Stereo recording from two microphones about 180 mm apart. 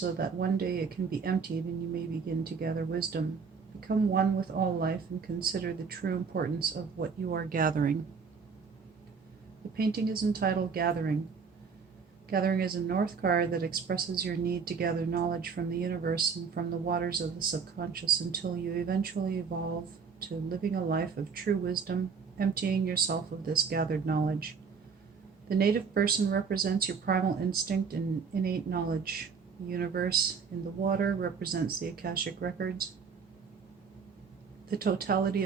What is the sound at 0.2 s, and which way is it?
Speech, 60° right (ahead or behind).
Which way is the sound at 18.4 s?
60° right (ahead or behind).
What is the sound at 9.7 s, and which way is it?
Speech, 55° right (ahead or behind).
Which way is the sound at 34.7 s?
55° right (ahead or behind).